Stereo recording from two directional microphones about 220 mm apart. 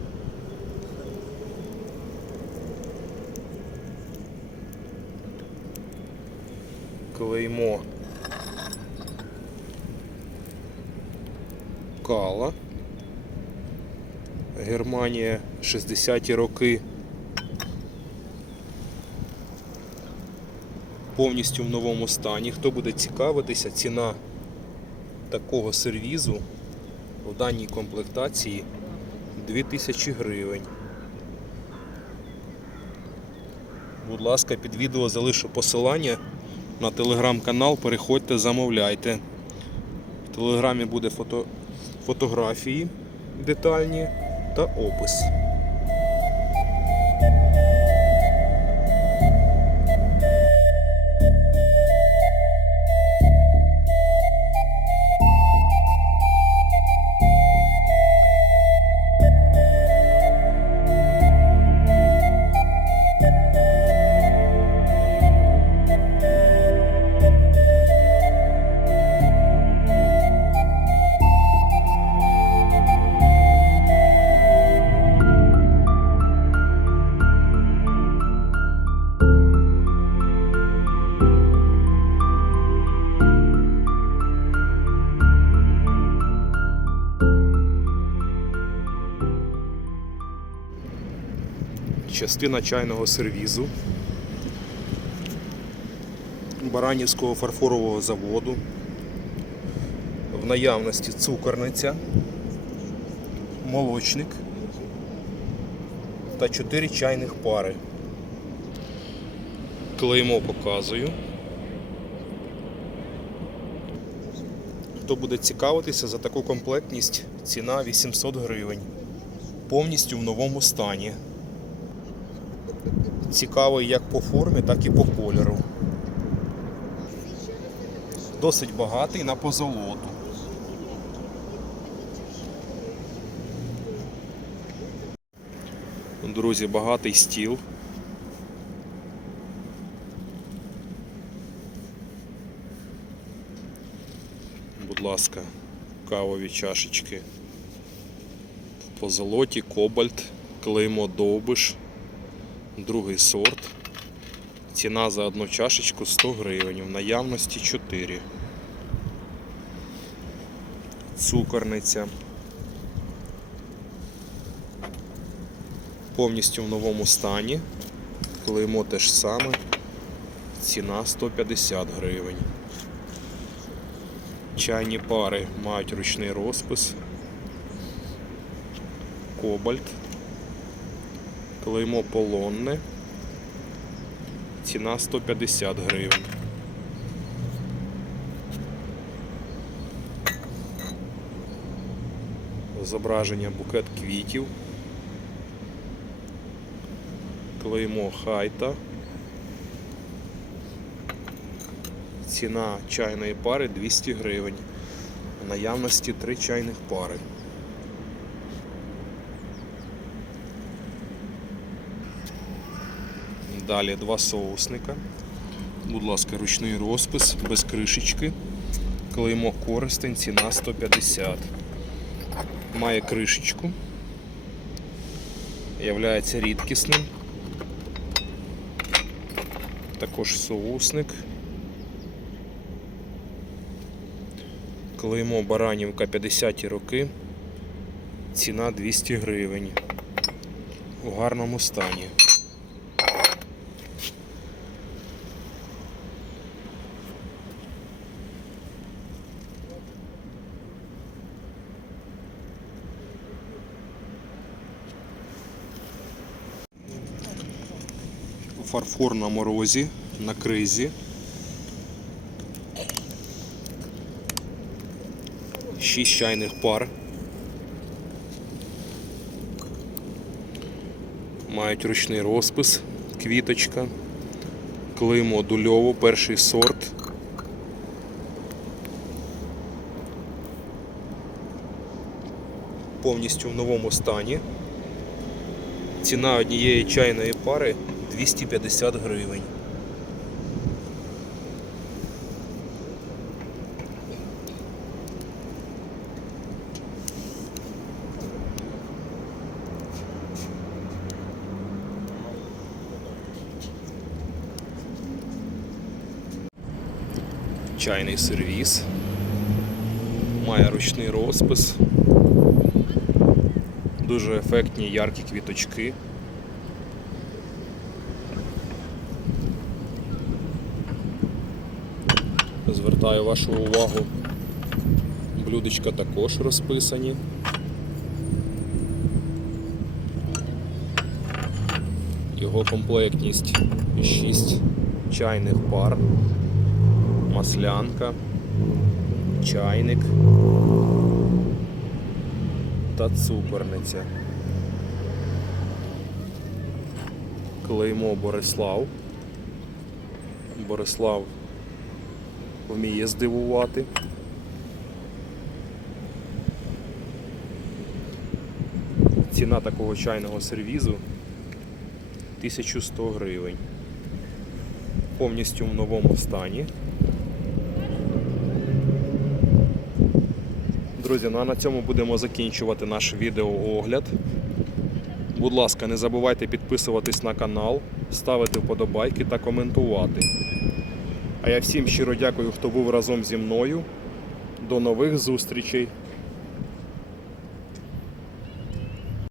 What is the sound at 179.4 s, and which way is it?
Speech, 5° right (ahead or behind).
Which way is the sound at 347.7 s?
10° right (ahead or behind).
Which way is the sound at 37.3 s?
Centre (ahead or behind).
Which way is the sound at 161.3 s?
Centre (ahead or behind).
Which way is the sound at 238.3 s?
5° right (ahead or behind).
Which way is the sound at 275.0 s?
10° right (ahead or behind).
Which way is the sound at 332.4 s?
25° right (ahead or behind).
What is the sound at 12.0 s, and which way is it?
Speech, 10° right (ahead or behind).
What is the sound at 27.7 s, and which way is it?
Speech, 10° left (ahead or behind).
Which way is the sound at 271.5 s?
5° right (ahead or behind).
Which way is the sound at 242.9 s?
5° right (ahead or behind).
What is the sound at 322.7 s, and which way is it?
Speech, 25° right (ahead or behind).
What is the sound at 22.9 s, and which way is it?
Speech, centre (ahead or behind).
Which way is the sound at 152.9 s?
5° right (ahead or behind).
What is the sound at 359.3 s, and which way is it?
Speech, 10° right (ahead or behind).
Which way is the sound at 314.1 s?
Centre (ahead or behind).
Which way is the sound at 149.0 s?
10° right (ahead or behind).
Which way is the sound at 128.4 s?
5° right (ahead or behind).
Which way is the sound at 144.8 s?
10° right (ahead or behind).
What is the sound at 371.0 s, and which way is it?
Speech, 10° right (ahead or behind).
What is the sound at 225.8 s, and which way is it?
Speech, 5° right (ahead or behind).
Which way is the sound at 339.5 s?
15° right (ahead or behind).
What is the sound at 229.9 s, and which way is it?
Speech, 5° right (ahead or behind).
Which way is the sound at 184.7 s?
5° right (ahead or behind).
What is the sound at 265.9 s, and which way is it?
Speech, 5° right (ahead or behind).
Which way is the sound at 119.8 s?
Centre (ahead or behind).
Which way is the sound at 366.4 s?
10° right (ahead or behind).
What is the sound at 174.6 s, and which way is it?
Speech, 5° right (ahead or behind).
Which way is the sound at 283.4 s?
10° left (ahead or behind).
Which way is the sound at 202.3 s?
10° right (ahead or behind).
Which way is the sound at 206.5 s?
15° right (ahead or behind).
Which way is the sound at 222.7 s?
Centre (ahead or behind).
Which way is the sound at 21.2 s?
15° left (ahead or behind).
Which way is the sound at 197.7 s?
5° right (ahead or behind).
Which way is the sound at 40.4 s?
Centre (ahead or behind).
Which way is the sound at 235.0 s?
5° right (ahead or behind).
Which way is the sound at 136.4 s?
5° right (ahead or behind).